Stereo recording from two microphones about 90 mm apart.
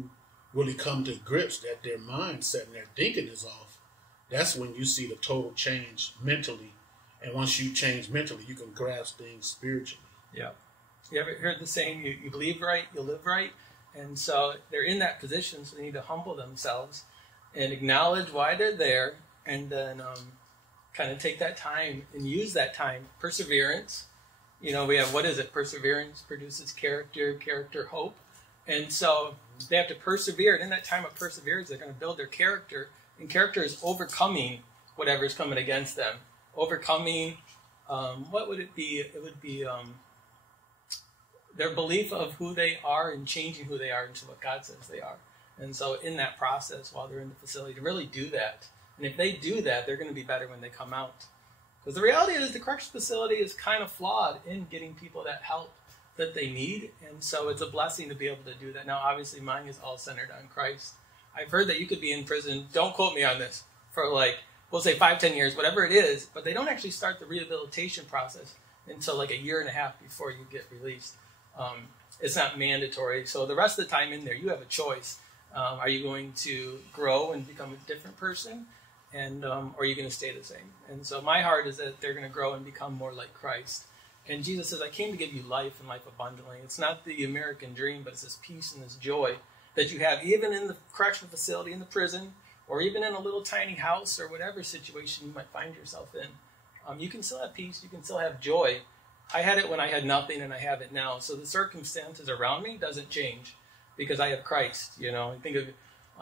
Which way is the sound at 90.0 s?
25° left (ahead or behind).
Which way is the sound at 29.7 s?
25° left (ahead or behind).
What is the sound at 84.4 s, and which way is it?
Speech, 25° left (ahead or behind).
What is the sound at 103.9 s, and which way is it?
A man's voice, 25° left (ahead or behind).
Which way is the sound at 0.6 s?
25° right (ahead or behind).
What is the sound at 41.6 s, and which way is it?
Speech, 30° left (ahead or behind).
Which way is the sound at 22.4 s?
25° left (ahead or behind).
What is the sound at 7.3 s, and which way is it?
Speech, 20° right (ahead or behind).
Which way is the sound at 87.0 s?
30° left (ahead or behind).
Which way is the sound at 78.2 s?
20° left (ahead or behind).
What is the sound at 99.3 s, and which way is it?
A man's voice, 30° left (ahead or behind).